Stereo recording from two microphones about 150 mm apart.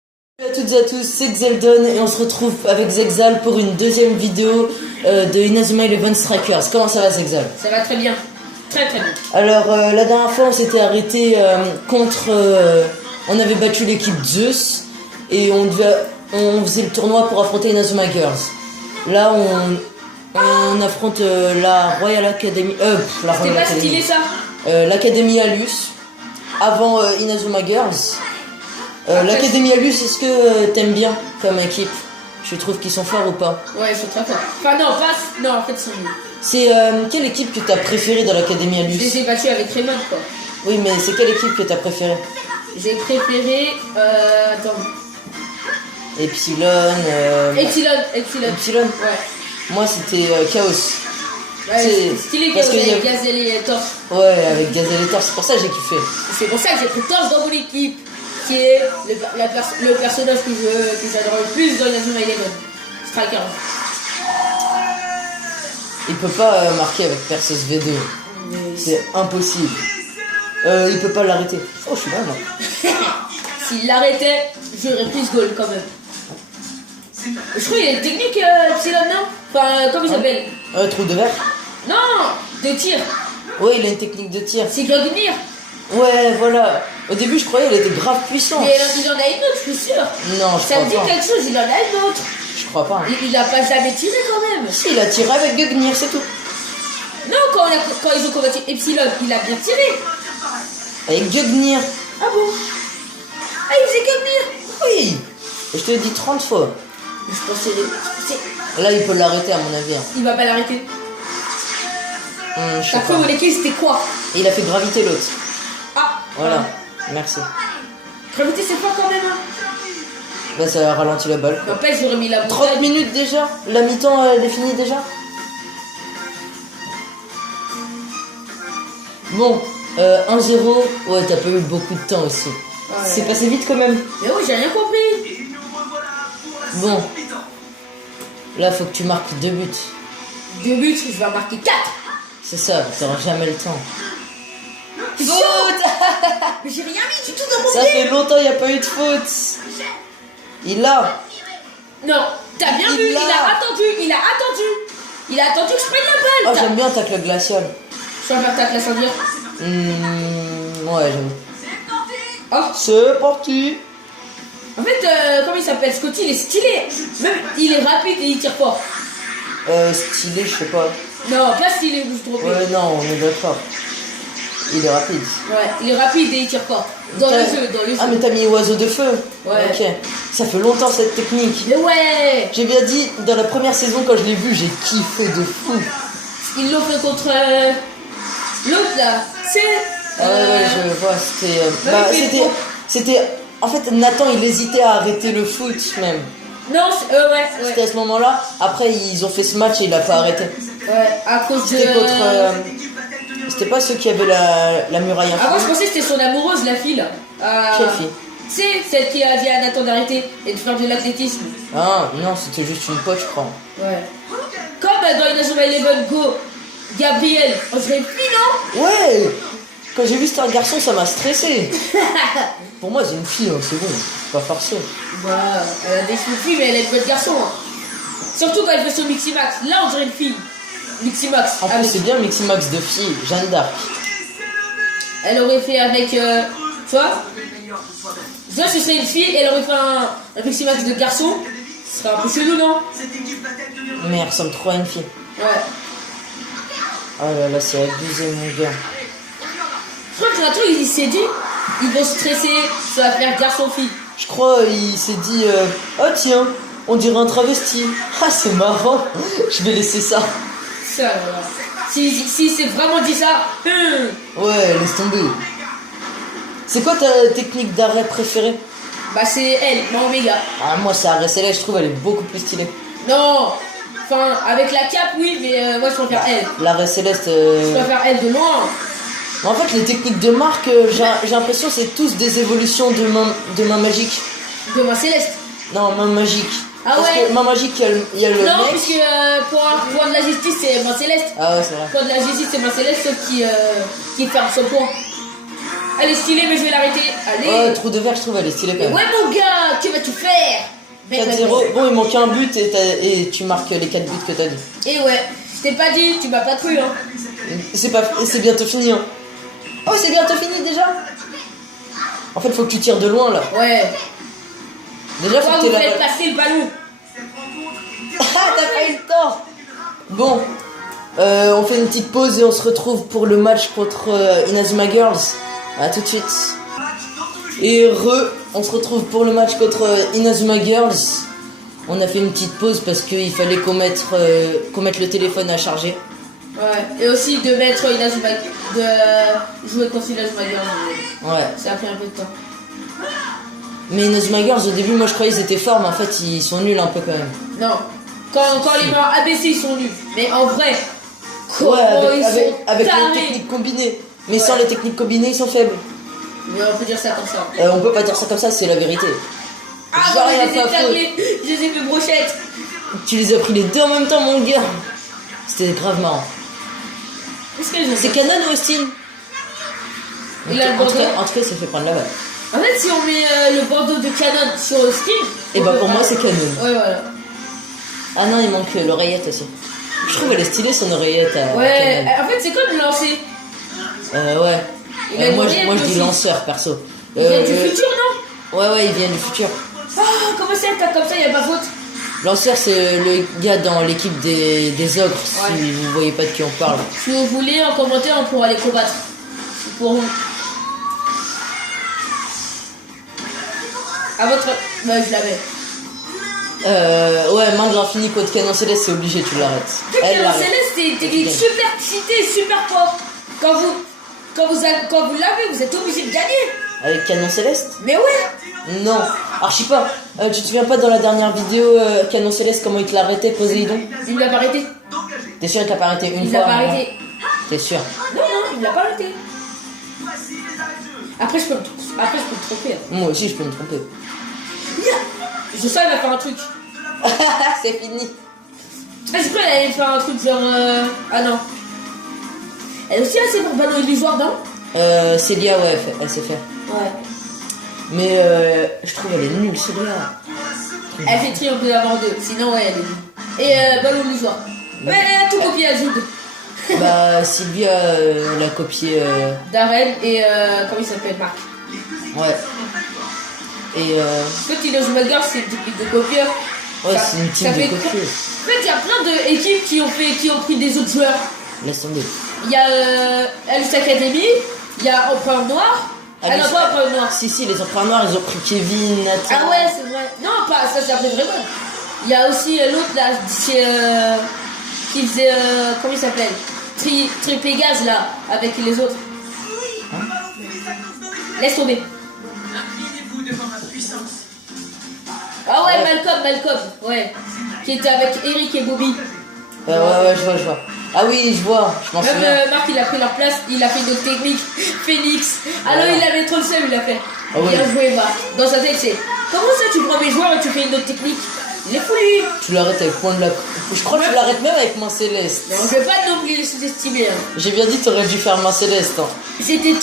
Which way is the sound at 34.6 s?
65° right (ahead or behind).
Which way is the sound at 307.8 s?
40° right (ahead or behind).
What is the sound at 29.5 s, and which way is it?
A man's voice, 40° right (ahead or behind).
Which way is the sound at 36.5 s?
45° right (ahead or behind).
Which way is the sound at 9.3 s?
35° right (ahead or behind).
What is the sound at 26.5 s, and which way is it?
A man's voice, 35° right (ahead or behind).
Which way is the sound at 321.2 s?
30° right (ahead or behind).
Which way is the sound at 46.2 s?
35° right (ahead or behind).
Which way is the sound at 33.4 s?
45° right (ahead or behind).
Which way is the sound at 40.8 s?
35° right (ahead or behind).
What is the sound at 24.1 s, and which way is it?
A woman's voice, 60° right (ahead or behind).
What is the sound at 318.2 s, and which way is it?
Music, 35° right (ahead or behind).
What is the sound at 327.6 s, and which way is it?
Speech, 40° right (ahead or behind).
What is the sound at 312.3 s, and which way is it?
Speech, 35° right (ahead or behind).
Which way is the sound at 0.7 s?
35° right (ahead or behind).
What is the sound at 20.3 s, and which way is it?
Speech, 45° right (ahead or behind).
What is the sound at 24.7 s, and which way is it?
A man's voice, 40° right (ahead or behind).